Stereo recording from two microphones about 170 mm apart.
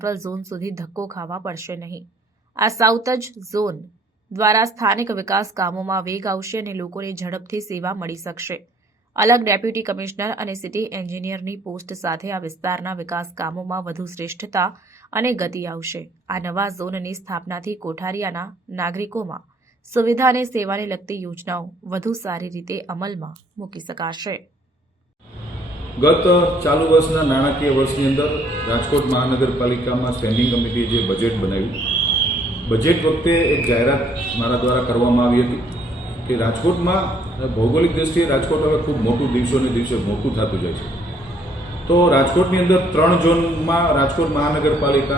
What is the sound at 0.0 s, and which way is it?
A woman's voice, 15° right (ahead or behind).